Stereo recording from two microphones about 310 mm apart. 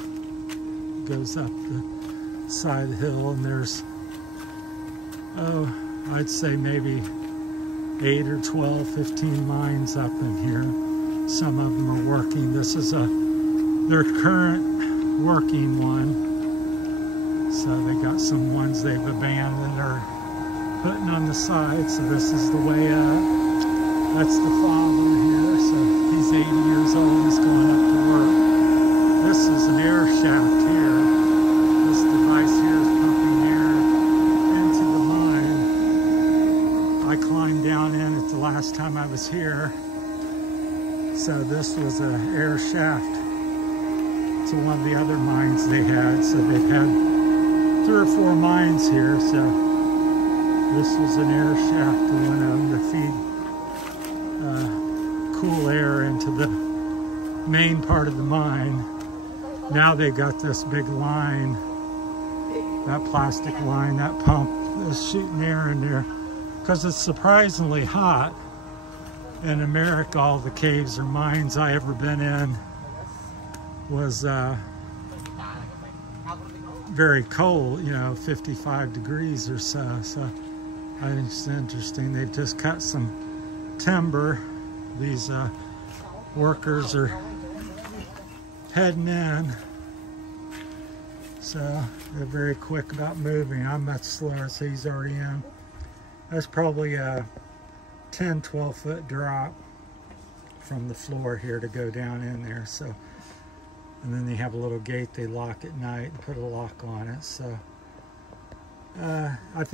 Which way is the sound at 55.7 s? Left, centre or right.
Centre.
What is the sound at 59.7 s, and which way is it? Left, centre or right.
Speech, centre.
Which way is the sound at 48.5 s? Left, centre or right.
Centre.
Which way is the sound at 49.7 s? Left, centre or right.
Right.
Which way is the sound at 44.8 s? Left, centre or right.
Centre.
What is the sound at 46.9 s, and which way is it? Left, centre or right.
Printer, right.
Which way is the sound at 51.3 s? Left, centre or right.
Centre.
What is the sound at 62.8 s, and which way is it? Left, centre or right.
Speech, centre.